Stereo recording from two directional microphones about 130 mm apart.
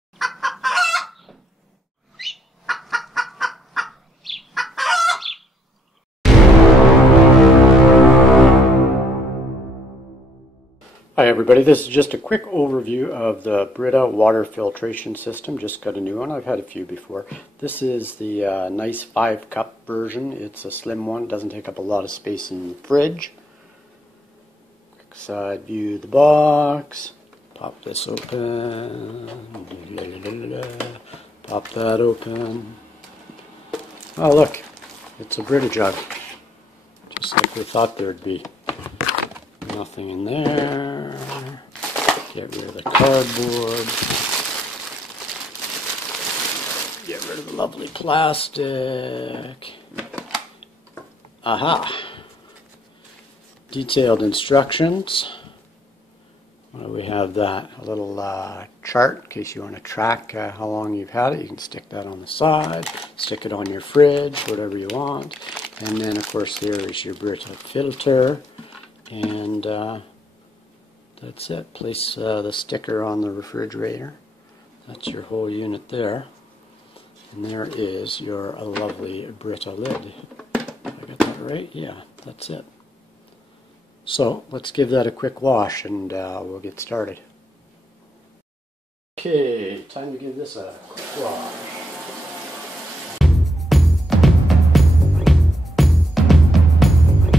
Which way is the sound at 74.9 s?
45° left (ahead or behind).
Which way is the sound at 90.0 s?
45° right (ahead or behind).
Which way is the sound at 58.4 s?
25° left (ahead or behind).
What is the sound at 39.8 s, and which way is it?
Speech, 50° left (ahead or behind).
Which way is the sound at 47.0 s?
20° left (ahead or behind).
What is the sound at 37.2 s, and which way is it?
Speech, 45° left (ahead or behind).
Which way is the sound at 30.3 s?
50° left (ahead or behind).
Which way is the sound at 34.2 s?
20° left (ahead or behind).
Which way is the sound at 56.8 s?
45° left (ahead or behind).